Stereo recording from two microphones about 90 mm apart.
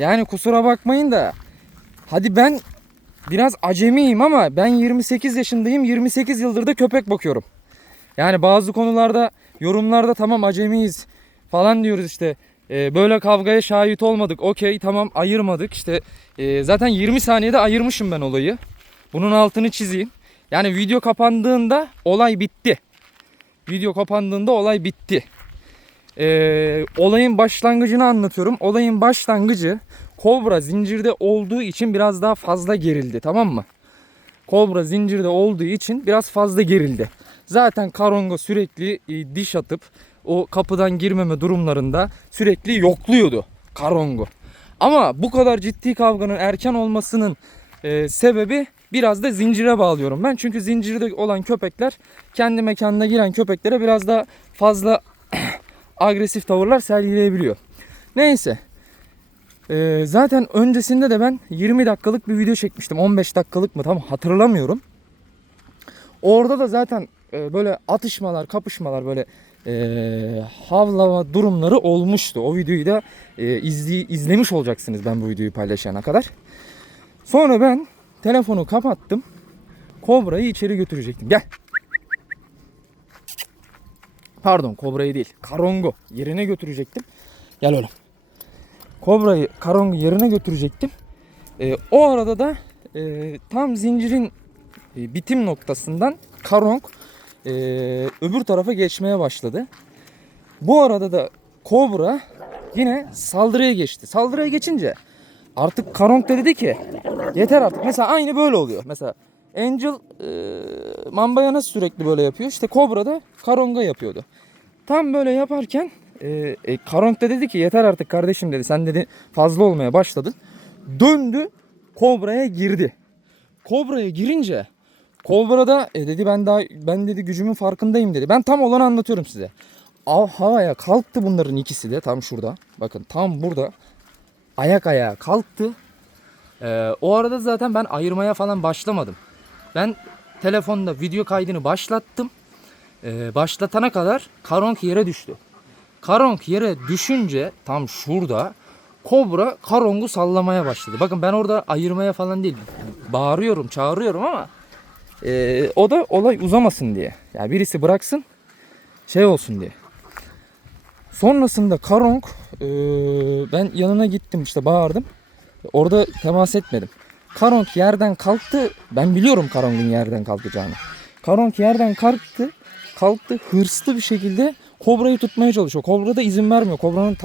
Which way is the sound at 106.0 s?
20° right (ahead or behind).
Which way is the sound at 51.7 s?
15° right (ahead or behind).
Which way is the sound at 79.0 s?
30° right (ahead or behind).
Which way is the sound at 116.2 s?
25° right (ahead or behind).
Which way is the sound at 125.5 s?
60° right (ahead or behind).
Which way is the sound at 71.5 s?
75° right (ahead or behind).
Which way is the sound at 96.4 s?
40° right (ahead or behind).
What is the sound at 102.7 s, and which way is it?
Speech, 30° right (ahead or behind).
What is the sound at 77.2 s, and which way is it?
Speech, 35° right (ahead or behind).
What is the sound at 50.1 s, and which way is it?
Speech, 25° right (ahead or behind).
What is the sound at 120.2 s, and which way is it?
Speech, 45° right (ahead or behind).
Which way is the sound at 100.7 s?
35° right (ahead or behind).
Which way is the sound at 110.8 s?
35° right (ahead or behind).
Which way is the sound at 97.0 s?
50° right (ahead or behind).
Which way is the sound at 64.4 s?
35° right (ahead or behind).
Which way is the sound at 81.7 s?
20° right (ahead or behind).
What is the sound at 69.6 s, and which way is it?
Speech, 55° right (ahead or behind).